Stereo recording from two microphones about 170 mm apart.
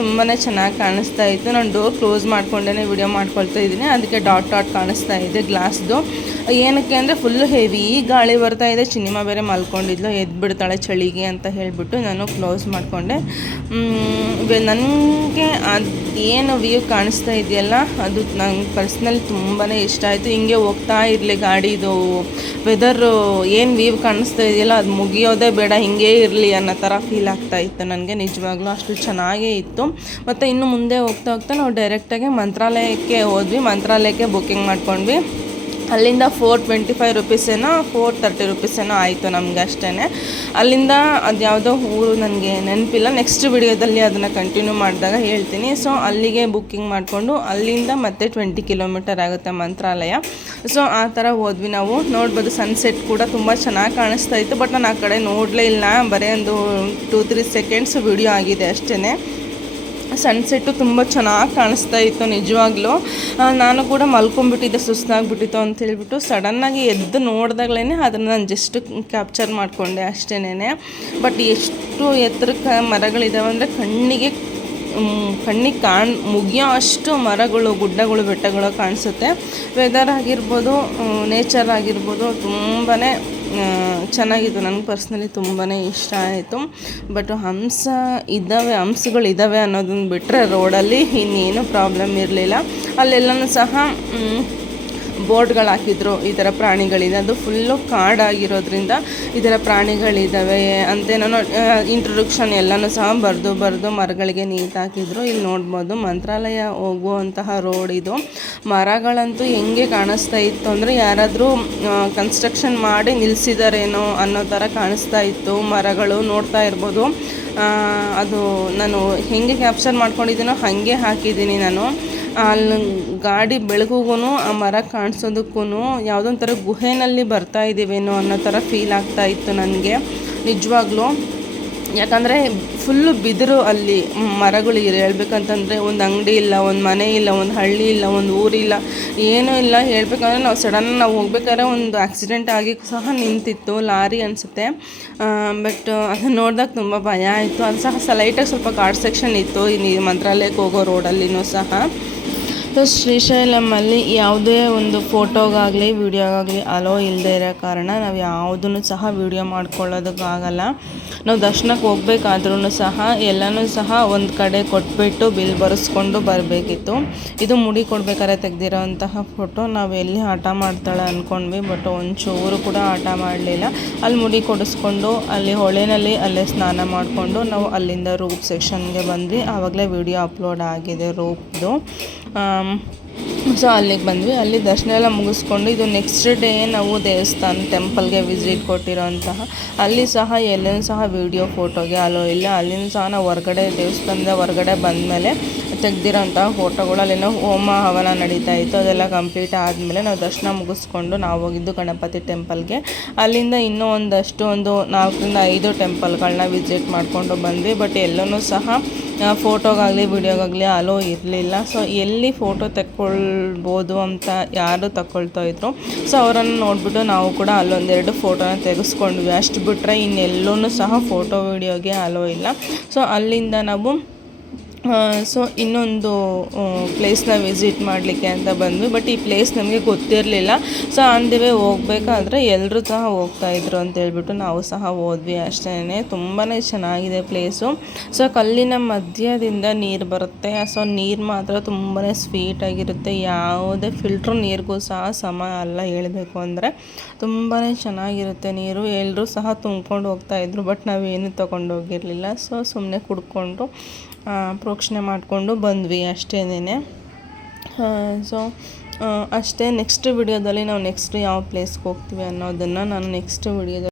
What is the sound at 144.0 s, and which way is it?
Speech, 5° left (ahead or behind).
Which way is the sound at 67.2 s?
5° right (ahead or behind).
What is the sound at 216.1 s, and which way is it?
Speech, 10° left (ahead or behind).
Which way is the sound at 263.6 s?
30° left (ahead or behind).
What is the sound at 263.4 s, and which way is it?
Speech, 15° left (ahead or behind).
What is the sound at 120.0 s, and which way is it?
Speech, 10° left (ahead or behind).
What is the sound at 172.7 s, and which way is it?
Speech, 10° left (ahead or behind).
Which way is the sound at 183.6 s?
20° left (ahead or behind).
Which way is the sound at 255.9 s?
30° left (ahead or behind).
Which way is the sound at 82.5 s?
Centre (ahead or behind).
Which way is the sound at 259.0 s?
10° left (ahead or behind).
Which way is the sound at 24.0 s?
5° left (ahead or behind).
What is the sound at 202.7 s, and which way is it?
Speech, 10° left (ahead or behind).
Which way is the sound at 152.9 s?
25° left (ahead or behind).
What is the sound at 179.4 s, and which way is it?
Speech, 10° left (ahead or behind).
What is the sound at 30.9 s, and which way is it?
A woman's voice, 5° left (ahead or behind).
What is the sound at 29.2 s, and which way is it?
A woman's voice, 10° left (ahead or behind).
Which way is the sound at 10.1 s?
10° left (ahead or behind).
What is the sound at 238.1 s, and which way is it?
Speech, 5° left (ahead or behind).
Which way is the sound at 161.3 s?
10° left (ahead or behind).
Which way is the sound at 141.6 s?
Centre (ahead or behind).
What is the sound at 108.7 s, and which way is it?
A woman's voice, 15° left (ahead or behind).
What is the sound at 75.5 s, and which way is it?
Speech, 10° left (ahead or behind).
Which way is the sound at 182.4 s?
5° left (ahead or behind).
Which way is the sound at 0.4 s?
10° left (ahead or behind).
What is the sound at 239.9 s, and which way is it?
A woman's voice, 5° left (ahead or behind).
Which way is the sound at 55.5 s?
10° left (ahead or behind).